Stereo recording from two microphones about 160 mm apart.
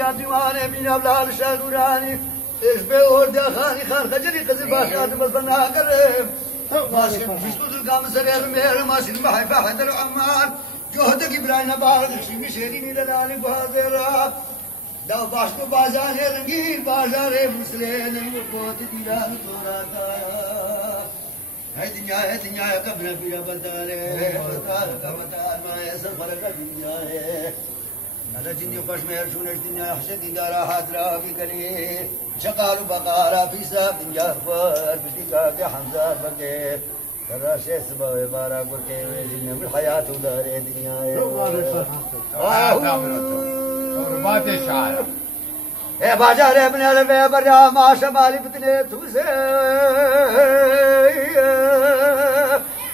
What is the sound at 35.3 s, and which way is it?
A man's voice, 20° right (ahead or behind).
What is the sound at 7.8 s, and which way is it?
A man's voice, 65° left (ahead or behind).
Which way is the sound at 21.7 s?
90° left.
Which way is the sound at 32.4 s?
30° right (ahead or behind).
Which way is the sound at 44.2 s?
30° left (ahead or behind).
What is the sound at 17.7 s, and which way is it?
Speech, 65° left (ahead or behind).